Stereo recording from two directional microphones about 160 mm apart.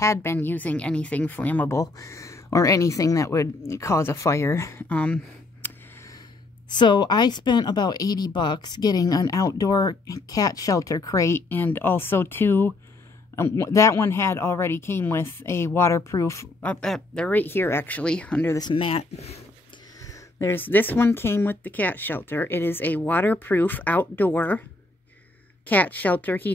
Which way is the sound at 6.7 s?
30° left (ahead or behind).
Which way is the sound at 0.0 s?
15° left (ahead or behind).